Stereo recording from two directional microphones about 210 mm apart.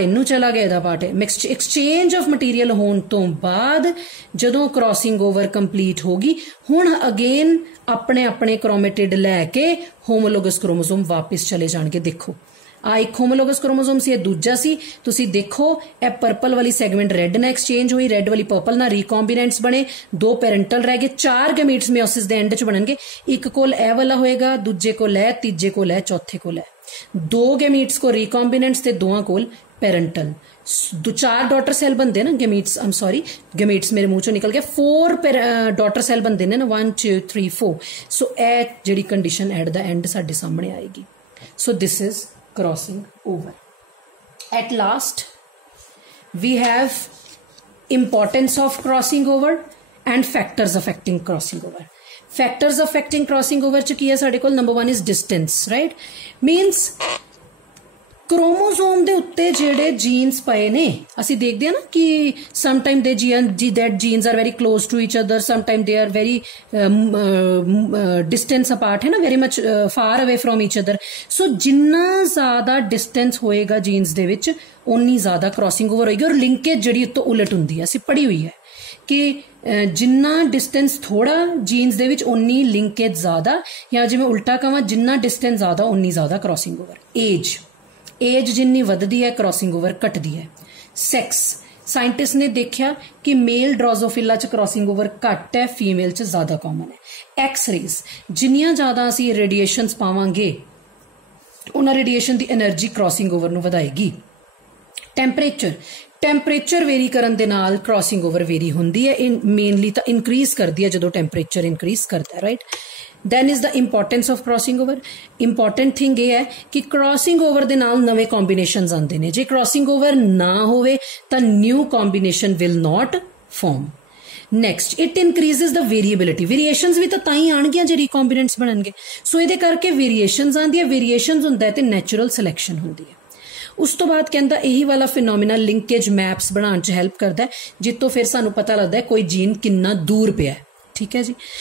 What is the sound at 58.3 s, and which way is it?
Speech, 50° right (ahead or behind).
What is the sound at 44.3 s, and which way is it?
Speech, 50° right (ahead or behind).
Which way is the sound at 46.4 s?
50° right (ahead or behind).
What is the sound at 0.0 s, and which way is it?
A woman's voice, 55° right (ahead or behind).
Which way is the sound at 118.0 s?
40° right (ahead or behind).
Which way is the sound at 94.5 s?
55° right (ahead or behind).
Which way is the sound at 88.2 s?
50° right (ahead or behind).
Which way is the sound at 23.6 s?
55° right (ahead or behind).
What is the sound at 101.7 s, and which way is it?
A woman's voice, 55° right (ahead or behind).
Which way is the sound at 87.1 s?
55° right (ahead or behind).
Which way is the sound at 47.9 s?
55° right (ahead or behind).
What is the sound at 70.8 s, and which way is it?
Speech, 50° right (ahead or behind).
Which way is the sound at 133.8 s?
50° right (ahead or behind).